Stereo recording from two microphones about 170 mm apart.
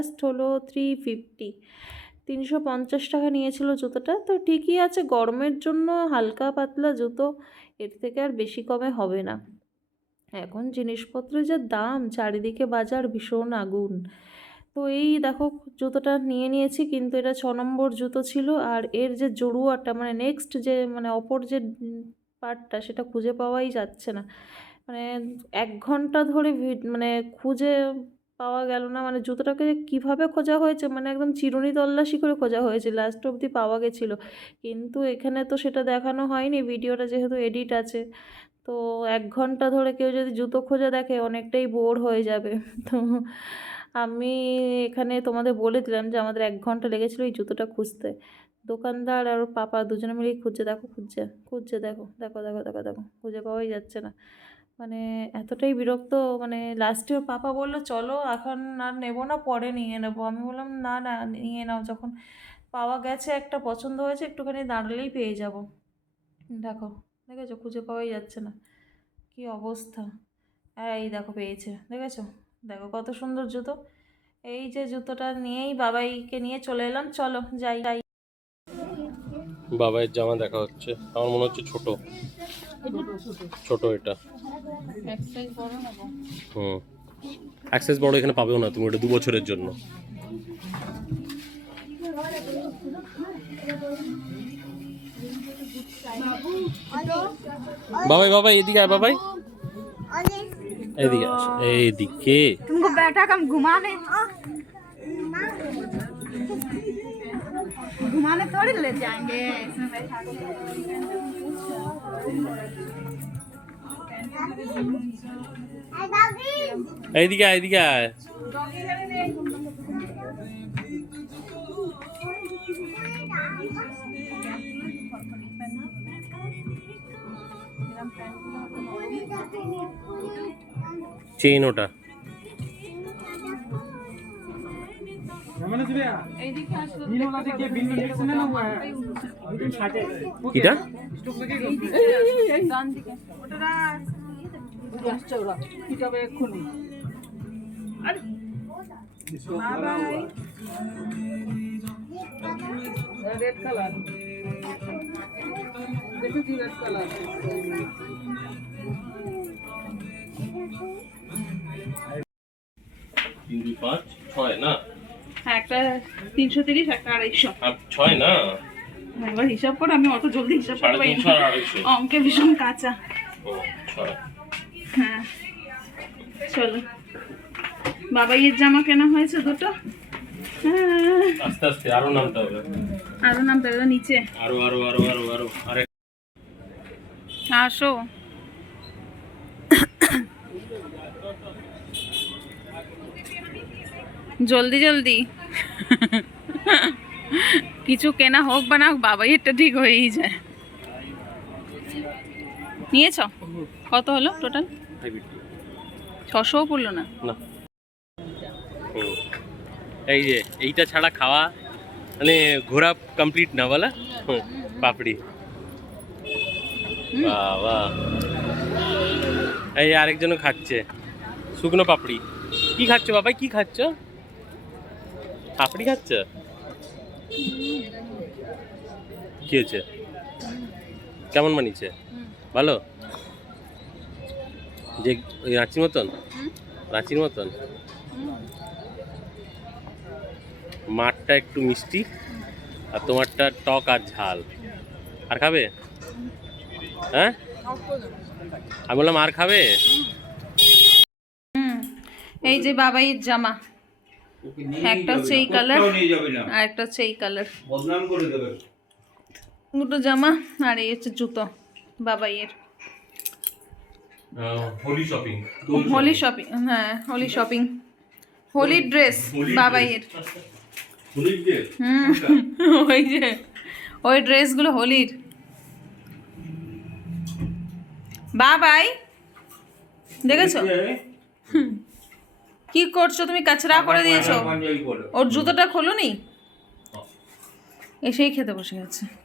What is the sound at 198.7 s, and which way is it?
Speech, 5° right (ahead or behind).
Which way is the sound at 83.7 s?
Centre (ahead or behind).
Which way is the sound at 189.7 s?
Centre (ahead or behind).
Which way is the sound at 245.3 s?
10° right (ahead or behind).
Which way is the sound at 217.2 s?
Centre (ahead or behind).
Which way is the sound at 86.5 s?
15° right (ahead or behind).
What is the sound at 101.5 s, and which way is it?
Speech, 35° left (ahead or behind).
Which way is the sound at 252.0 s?
5° right (ahead or behind).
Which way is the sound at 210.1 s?
Centre (ahead or behind).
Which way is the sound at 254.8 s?
Centre (ahead or behind).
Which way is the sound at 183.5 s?
15° left (ahead or behind).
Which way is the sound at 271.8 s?
10° right (ahead or behind).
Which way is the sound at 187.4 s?
10° right (ahead or behind).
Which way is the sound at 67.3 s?
Centre (ahead or behind).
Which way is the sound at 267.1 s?
5° right (ahead or behind).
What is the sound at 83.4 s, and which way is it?
Speech, 15° right (ahead or behind).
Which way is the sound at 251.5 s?
10° right (ahead or behind).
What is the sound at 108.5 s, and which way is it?
A woman's voice, 20° right (ahead or behind).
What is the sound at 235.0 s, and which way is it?
Speech, 10° right (ahead or behind).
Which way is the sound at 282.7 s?
Centre (ahead or behind).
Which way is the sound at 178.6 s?
Centre (ahead or behind).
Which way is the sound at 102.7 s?
Centre (ahead or behind).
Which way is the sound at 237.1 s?
10° right (ahead or behind).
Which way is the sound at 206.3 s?
Centre (ahead or behind).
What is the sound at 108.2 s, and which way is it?
Speech, 30° right (ahead or behind).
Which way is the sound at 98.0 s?
25° right (ahead or behind).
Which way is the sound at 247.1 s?
10° right (ahead or behind).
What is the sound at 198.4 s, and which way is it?
A woman's voice, 10° left (ahead or behind).